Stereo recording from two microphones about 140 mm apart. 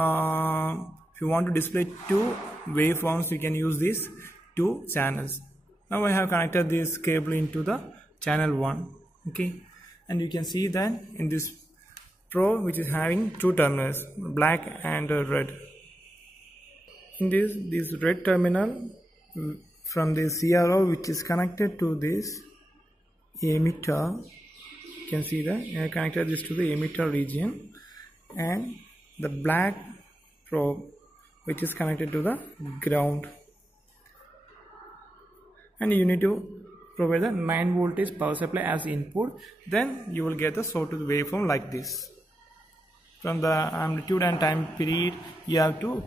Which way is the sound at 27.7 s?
25° left (ahead or behind).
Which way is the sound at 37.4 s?
10° right (ahead or behind).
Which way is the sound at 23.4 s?
25° left (ahead or behind).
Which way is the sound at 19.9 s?
20° left (ahead or behind).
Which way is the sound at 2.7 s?
15° left (ahead or behind).